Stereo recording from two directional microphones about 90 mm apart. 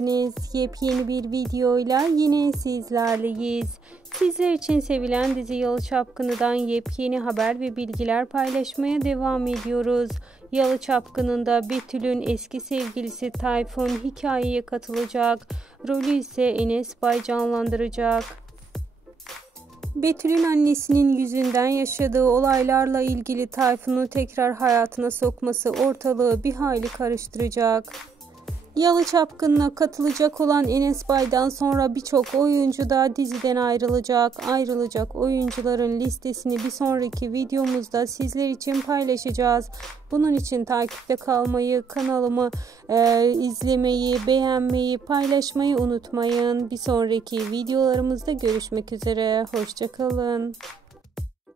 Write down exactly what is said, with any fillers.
Yepyeni bir videoyla yine sizlerleyiz. Sizler için sevilen dizi Yalı Çapkını'dan yepyeni haber ve bilgiler paylaşmaya devam ediyoruz. Yalı Çapkını'nda Betül'ün eski sevgilisi Tayfun hikayeye katılacak. Rolü ise Enes Bay canlandıracak. Betül'ün annesinin yüzünden yaşadığı olaylarla ilgili Tayfun'u tekrar hayatına sokması ortalığı bir hayli karıştıracak. Yalı Çapkını'na katılacak olan Enes Bay'dan sonra birçok oyuncu da diziden ayrılacak. Ayrılacak oyuncuların listesini bir sonraki videomuzda sizler için paylaşacağız. Bunun için takipte kalmayı, kanalımı e, izlemeyi, beğenmeyi, paylaşmayı unutmayın. Bir sonraki videolarımızda görüşmek üzere. Hoşça kalın.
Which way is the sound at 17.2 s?
5° right (ahead or behind).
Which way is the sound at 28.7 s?
45° right (ahead or behind).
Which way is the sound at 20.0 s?
30° right (ahead or behind).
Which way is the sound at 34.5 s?
40° right (ahead or behind).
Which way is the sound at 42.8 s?
40° right (ahead or behind).